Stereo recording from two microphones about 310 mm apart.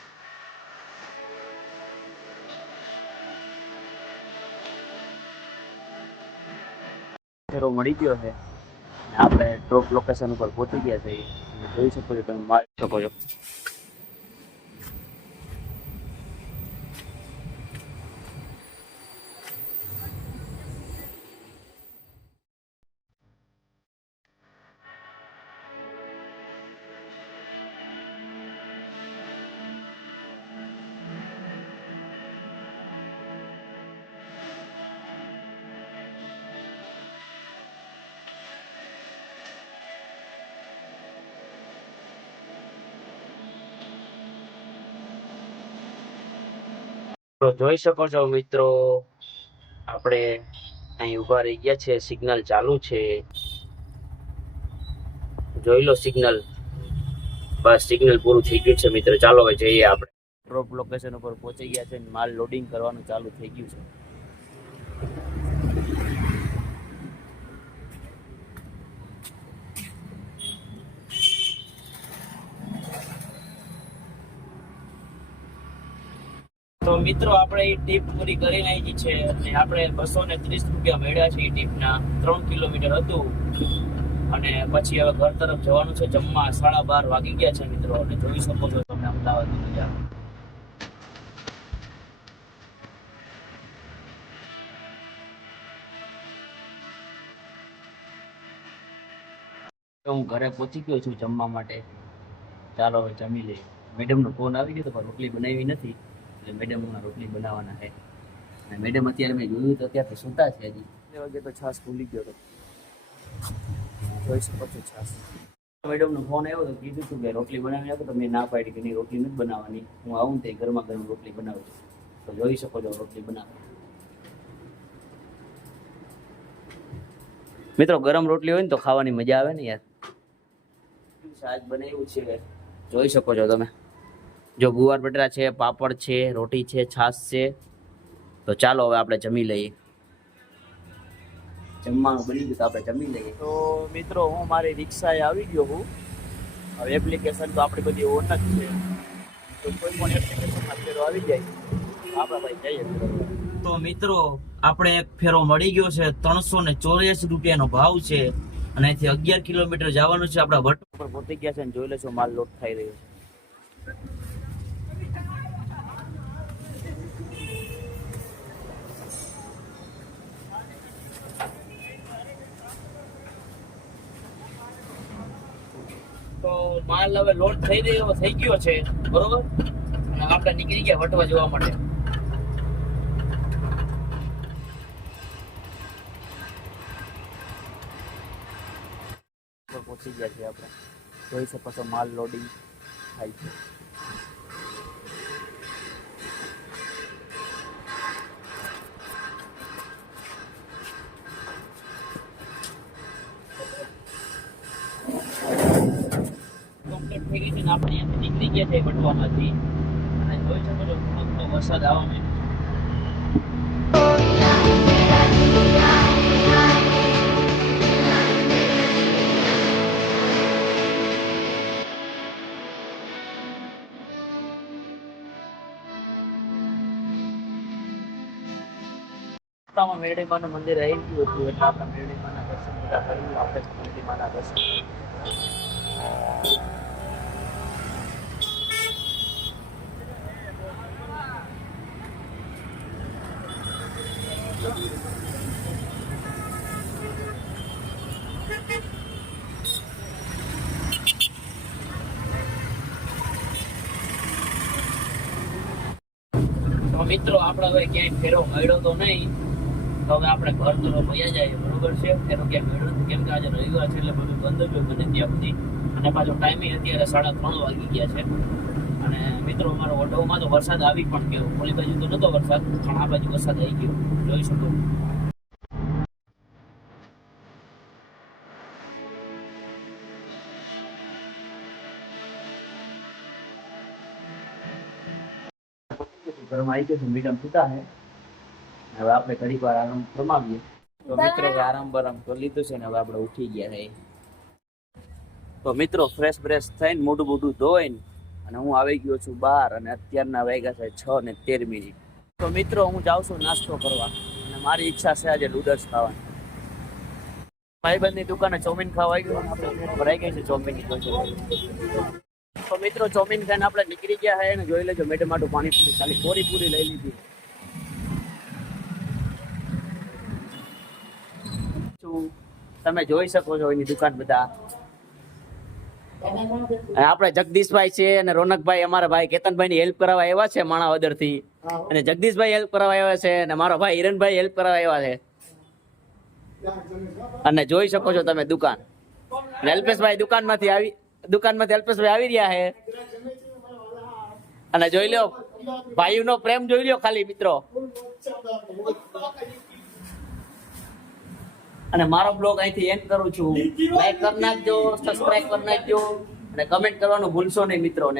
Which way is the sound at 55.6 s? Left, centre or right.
Centre.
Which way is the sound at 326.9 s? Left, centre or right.
Centre.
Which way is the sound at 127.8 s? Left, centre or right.
Centre.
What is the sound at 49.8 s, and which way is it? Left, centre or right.
Speech, centre.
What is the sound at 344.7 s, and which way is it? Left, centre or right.
A man's voice, centre.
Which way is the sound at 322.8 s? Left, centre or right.
Centre.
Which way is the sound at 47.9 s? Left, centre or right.
Centre.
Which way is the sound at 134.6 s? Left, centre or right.
Centre.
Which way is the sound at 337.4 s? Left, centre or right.
Centre.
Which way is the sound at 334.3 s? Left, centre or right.
Centre.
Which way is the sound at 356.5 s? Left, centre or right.
Centre.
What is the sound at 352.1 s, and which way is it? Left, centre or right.
A man's voice, centre.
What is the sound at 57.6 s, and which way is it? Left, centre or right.
Speech, centre.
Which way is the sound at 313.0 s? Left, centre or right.
Centre.